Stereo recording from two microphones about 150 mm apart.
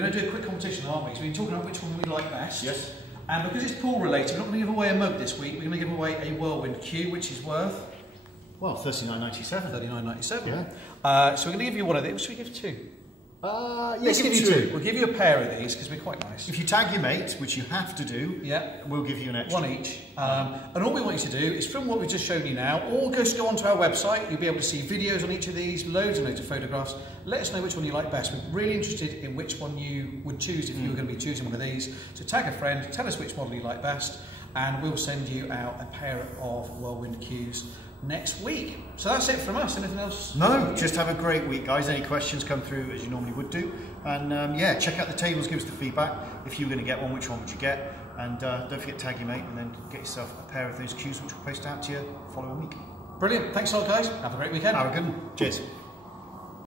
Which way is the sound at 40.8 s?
20° left (ahead or behind).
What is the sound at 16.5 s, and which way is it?
Speech, 20° left (ahead or behind).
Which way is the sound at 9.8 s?
20° right (ahead or behind).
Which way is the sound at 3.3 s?
10° right (ahead or behind).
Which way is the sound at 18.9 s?
15° left (ahead or behind).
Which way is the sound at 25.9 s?
25° right (ahead or behind).